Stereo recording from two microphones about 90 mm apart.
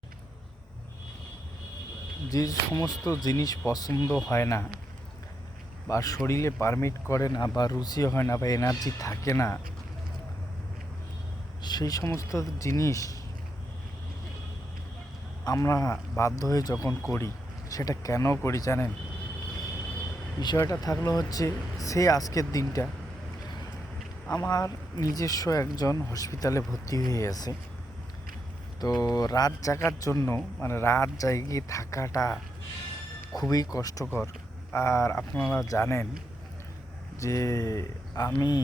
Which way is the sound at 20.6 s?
40° left (ahead or behind).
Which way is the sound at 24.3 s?
45° left (ahead or behind).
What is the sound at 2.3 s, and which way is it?
Speech, 45° left (ahead or behind).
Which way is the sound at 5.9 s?
40° left (ahead or behind).